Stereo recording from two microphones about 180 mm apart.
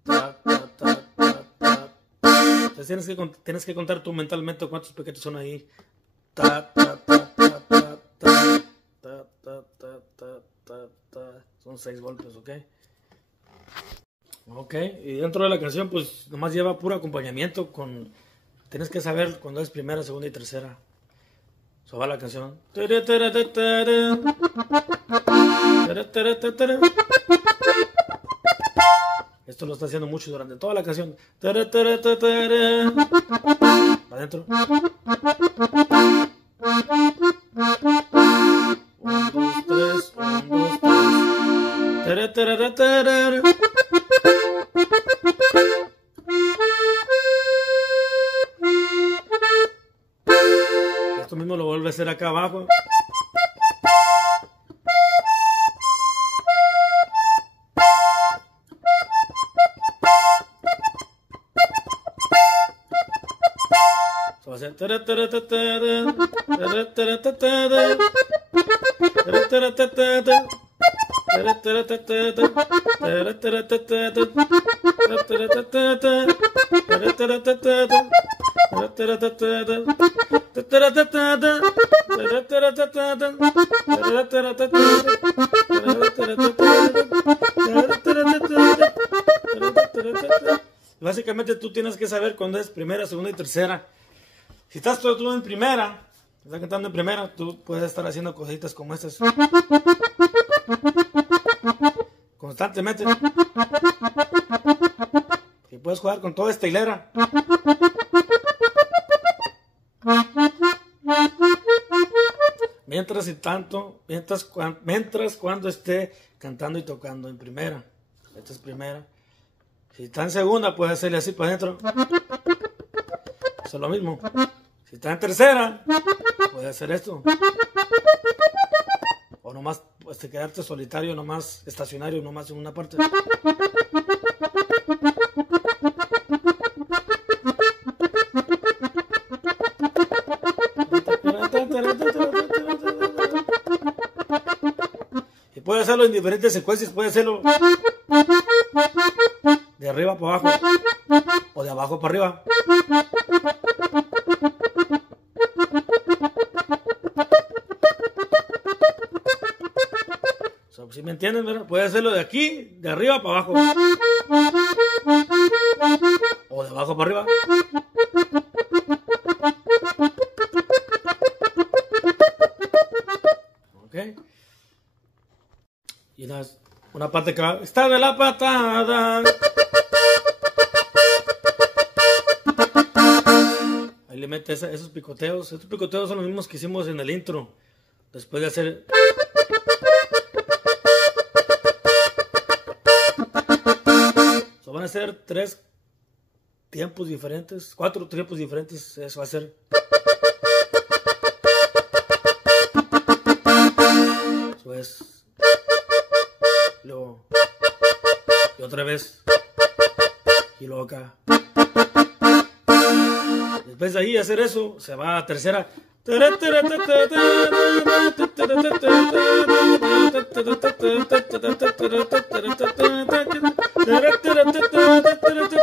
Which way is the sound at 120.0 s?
Centre (ahead or behind).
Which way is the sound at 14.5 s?
Centre (ahead or behind).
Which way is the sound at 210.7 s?
5° left (ahead or behind).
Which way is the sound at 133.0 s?
10° right (ahead or behind).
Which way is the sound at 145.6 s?
Centre (ahead or behind).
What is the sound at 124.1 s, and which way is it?
Speech, 15° right (ahead or behind).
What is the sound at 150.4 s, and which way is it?
Accordion, 15° right (ahead or behind).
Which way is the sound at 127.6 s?
10° right (ahead or behind).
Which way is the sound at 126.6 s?
Centre (ahead or behind).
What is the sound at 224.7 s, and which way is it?
Accordion, centre (ahead or behind).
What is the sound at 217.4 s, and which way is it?
Accordion, 10° right (ahead or behind).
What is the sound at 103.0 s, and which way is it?
Accordion, 15° right (ahead or behind).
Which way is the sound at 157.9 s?
10° right (ahead or behind).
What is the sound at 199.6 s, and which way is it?
Music, 15° right (ahead or behind).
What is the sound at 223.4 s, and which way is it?
Music, 10° right (ahead or behind).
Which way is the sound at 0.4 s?
15° right (ahead or behind).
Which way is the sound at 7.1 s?
20° right (ahead or behind).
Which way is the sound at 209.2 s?
10° right (ahead or behind).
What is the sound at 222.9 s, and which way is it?
A man's voice, centre (ahead or behind).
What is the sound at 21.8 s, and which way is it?
Speech, centre (ahead or behind).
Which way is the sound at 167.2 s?
15° right (ahead or behind).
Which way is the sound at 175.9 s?
Centre (ahead or behind).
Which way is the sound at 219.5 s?
10° right (ahead or behind).